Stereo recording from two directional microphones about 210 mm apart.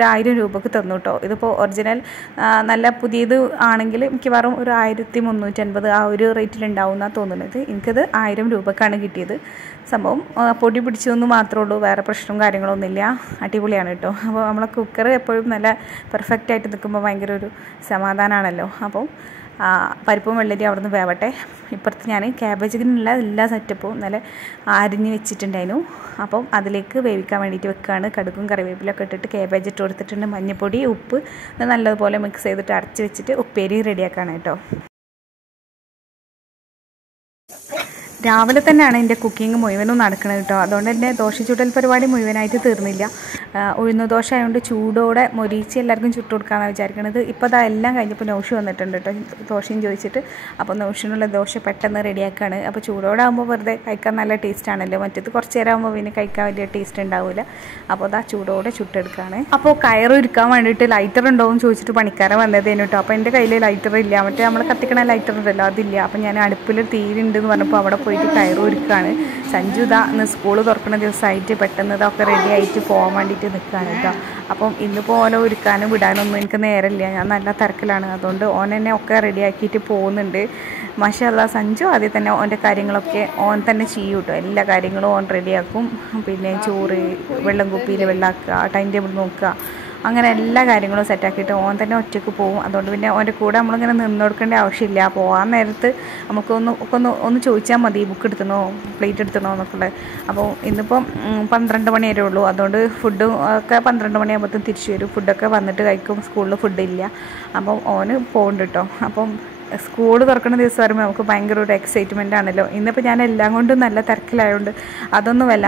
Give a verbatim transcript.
ആയിരം രൂപക്ക് തന്നു കേട്ടോ. ഇതിപ്പോൾ ഒറിജിനൽ നല്ല പുതിയത് ആണെങ്കിൽ മിക്കവാറും ഒരു ആയിരത്തി മുന്നൂറ്റൻപത് ആ ഒരു റേറ്റിലുണ്ടാവുമെന്നാണ് തോന്നുന്നത്. എനിക്കത് ആയിരം രൂപക്കാണ് കിട്ടിയത്. സംഭവം പൊടി പിടിച്ചതെന്ന് മാത്രമേ ഉള്ളൂ, വേറെ പ്രശ്നവും കാര്യങ്ങളൊന്നുമില്ല. അടിപൊളിയാണ് കേട്ടോ. അപ്പോൾ നമ്മളെ കുക്കർ എപ്പോഴും നല്ല പെർഫെക്റ്റ് ആയിട്ട് നിൽക്കുമ്പോൾ ഭയങ്കര ഒരു സമാധാനമാണല്ലോ. അപ്പം പരിപ്പും വെള്ളരി അവിടെ നിന്ന് വേവട്ടെ. ഇപ്പുറത്ത് ഞാൻ ക്യാബേജിനുള്ള എല്ലാ സെറ്റപ്പും നല്ല അരിഞ്ഞ് വെച്ചിട്ടുണ്ടായിരുന്നു. അപ്പം അതിലേക്ക് വേവിക്കാൻ വേണ്ടിയിട്ട് വെക്കുകയാണ്. കടുകും കറിവേപ്പിലൊക്കെ ഇട്ടിട്ട് ക്യാബേജ് ഇട്ട് കൊടുത്തിട്ടുണ്ട്. മഞ്ഞൾപ്പൊടി, ഉപ്പ് നല്ലതുപോലെ മിക്സ് ചെയ്തിട്ട് അടച്ച് വെച്ചിട്ട് ഉപ്പേരി റെഡിയാക്കാണ് കേട്ടോ. രാവിലെ തന്നെയാണ് എൻ്റെ കുക്കിംഗ് മുഴുവനും നടക്കുന്നത് കേട്ടോ. അതുകൊണ്ട് തന്നെ ദോശ ചുടൽ പരിപാടി മുഴുവനായിട്ട് തീർന്നില്ല. ഉഴുന്നു ദോശ ആയതുകൊണ്ട് ചൂടോടെ മൊരിച്ച് എല്ലാവർക്കും ചുട്ടു കൊടുക്കാമെന്നാണ് വിചാരിക്കുന്നത്. ഇപ്പോൾ അതാ എല്ലാം കഴിഞ്ഞപ്പോൾ നൗഷ് വന്നിട്ടുണ്ട് കേട്ടോ, ദോശയും ചോദിച്ചിട്ട്. അപ്പോൾ നൗഷിനുള്ള ദോശ പെട്ടെന്ന് റെഡിയാക്കുകയാണ്. അപ്പോൾ ചൂടോടെ ആകുമ്പോൾ വെറുതെ കഴിക്കാൻ നല്ല ടേസ്റ്റ് ആണല്ലോ. മറ്റേത് കുറച്ച് നേരം ആകുമ്പോൾ പിന്നെ കഴിക്കാൻ വലിയ ടേസ്റ്റ് ഉണ്ടാവില്ല. അപ്പോൾ അതാ ചൂടോടെ ചുട്ടെടുക്കുകയാണ്. അപ്പോൾ കയറ് ഇരിക്കാൻ വേണ്ടിയിട്ട് ലൈറ്റർ ഉണ്ടോ എന്ന് ചോദിച്ചിട്ട് പണിക്കാരൻ വന്നതേനു കേട്ടോ. അപ്പോൾ എൻ്റെ കയ്യിൽ ലൈറ്റർ ഇല്ല, മറ്റേ നമ്മൾ കത്തിക്കണ ലൈറ്റർ ഉണ്ടല്ലോ അതില്ല. അപ്പോൾ ഞാൻ അടുപ്പിൽ തീരുണ്ടെന്ന് പറഞ്ഞപ്പോൾ അവിടെ പോയിട്ട് കയറ് ഒരുക്കുകയാണ്. സഞ്ജു ഇതാ ഇന്ന് സ്കൂൾ തുറക്കുന്ന ദിവസമായിട്ട് പെട്ടെന്ന് ഇതൊക്കെ റെഡി ആയിട്ട് പോകാൻ വേണ്ടിയിട്ട് നിൽക്കുകയാണ് കേട്ടോ. അപ്പം ഇന്നിപ്പോൾ ഓനെ ഒരുക്കാനും വിടാനൊന്നും എനിക്ക് നേരമില്ല, ഞാൻ നല്ല തിരക്കിലാണ്. അതുകൊണ്ട് ഓൻ തന്നെ ഒക്കെ റെഡിയാക്കിയിട്ട് പോകുന്നുണ്ട്. മാഷാ അല്ലാഹ് സഞ്ജു ആദ്യം തന്നെ ഓൻ്റെ കാര്യങ്ങളൊക്കെ ഓൻ തന്നെ ചെയ്യും കേട്ടോ. എല്ലാ കാര്യങ്ങളും ഓൻ റെഡിയാക്കും. പിന്നെ ചോറ്, വെള്ളം കുപ്പിയിൽ വെള്ളമാക്കുക, ടൈം ടേബിൾ നോക്കുക, അങ്ങനെ എല്ലാ കാര്യങ്ങളും സെറ്റാക്കിയിട്ട് ഓൻ തന്നെ ഒറ്റയ്ക്ക് പോകും. അതുകൊണ്ട് പിന്നെ ഓൻ്റെ കൂടെ നമ്മളിങ്ങനെ നിന്ന് കൊടുക്കേണ്ട ആവശ്യമില്ല. പോകാൻ നേരത്ത് നമുക്കൊന്ന് ഒക്കെ ഒന്ന് ഒന്ന് ചോദിച്ചാൽ മതി, ബുക്ക് എടുത്തണോ പ്ലേറ്റ് എടുത്തണോ എന്നൊക്കെ. അപ്പോൾ ഇന്നിപ്പം പന്ത്രണ്ട് മണി വരെ ഉള്ളൂ. അതുകൊണ്ട് ഫുഡും ഒക്കെ പന്ത്രണ്ട് മണിയാകുമ്പോഴത്തേക്കും തിരിച്ചു വരും. ഫുഡൊക്കെ വന്നിട്ട് കഴിക്കും. സ്കൂളിൽ ഫുഡില്ല. അപ്പം ഓന് പോകുന്നുണ്ട് കേട്ടോ. അപ്പം സ്കൂൾ തുറക്കുന്ന ദിവസം വരുമ്പോൾ നമുക്ക് ഭയങ്കര ഒരു എക്സൈറ്റ്മെൻ്റ് ആണല്ലോ. ഇന്നിപ്പോൾ ഞാൻ എല്ലാം കൊണ്ടും നല്ല തിരക്കിലായതുകൊണ്ട് അതൊന്നും വല്ല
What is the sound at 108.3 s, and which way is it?
Speech, 20° right (ahead or behind).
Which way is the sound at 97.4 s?
5° right (ahead or behind).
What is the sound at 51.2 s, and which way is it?
A woman's voice, 10° right (ahead or behind).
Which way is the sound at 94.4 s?
Centre (ahead or behind).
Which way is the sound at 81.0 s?
5° right (ahead or behind).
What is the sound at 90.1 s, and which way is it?
A woman's voice, 5° right (ahead or behind).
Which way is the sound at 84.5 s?
Centre (ahead or behind).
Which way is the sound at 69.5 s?
5° right (ahead or behind).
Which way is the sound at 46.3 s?
Centre (ahead or behind).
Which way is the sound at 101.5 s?
5° right (ahead or behind).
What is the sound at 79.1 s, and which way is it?
A woman's voice, centre (ahead or behind).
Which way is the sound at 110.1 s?
5° right (ahead or behind).